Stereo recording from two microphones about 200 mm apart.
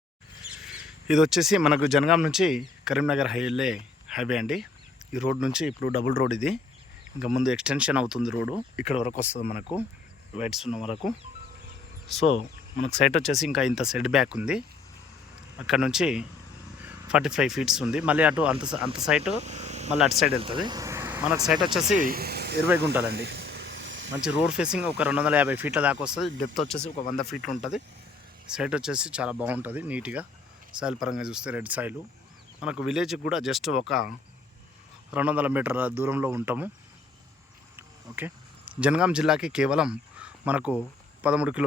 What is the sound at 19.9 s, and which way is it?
Speech, centre (ahead or behind).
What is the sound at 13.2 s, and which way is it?
Speech, centre (ahead or behind).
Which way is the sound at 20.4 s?
20° right (ahead or behind).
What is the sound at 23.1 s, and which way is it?
Snake, 60° right (ahead or behind).